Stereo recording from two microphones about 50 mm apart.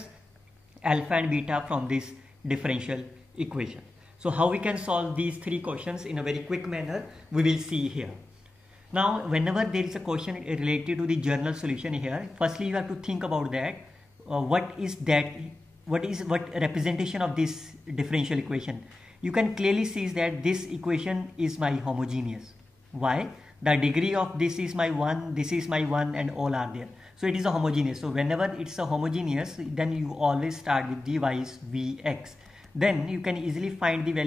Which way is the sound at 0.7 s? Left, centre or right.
Centre.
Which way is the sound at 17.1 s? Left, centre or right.
Centre.